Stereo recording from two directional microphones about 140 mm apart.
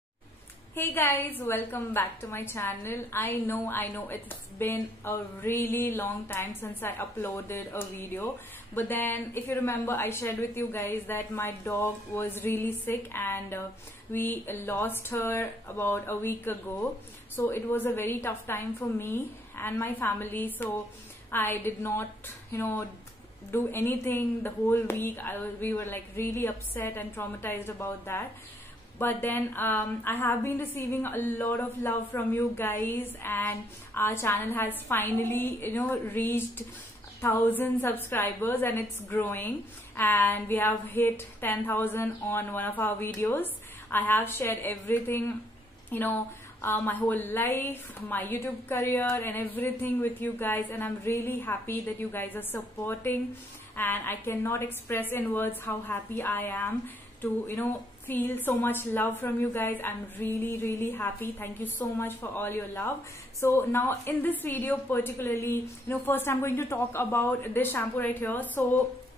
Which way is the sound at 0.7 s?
15° left (ahead or behind).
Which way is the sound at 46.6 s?
15° left (ahead or behind).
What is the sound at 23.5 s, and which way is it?
A woman's voice, 15° left (ahead or behind).